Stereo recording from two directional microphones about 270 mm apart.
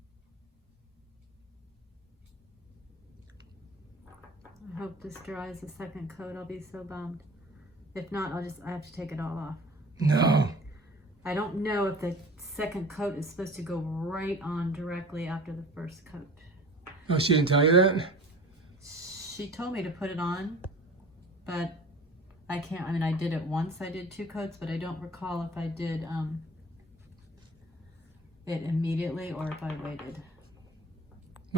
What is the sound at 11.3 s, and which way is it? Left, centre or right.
Speech, centre.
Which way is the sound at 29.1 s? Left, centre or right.
Centre.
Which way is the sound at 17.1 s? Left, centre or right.
Centre.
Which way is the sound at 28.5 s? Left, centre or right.
Centre.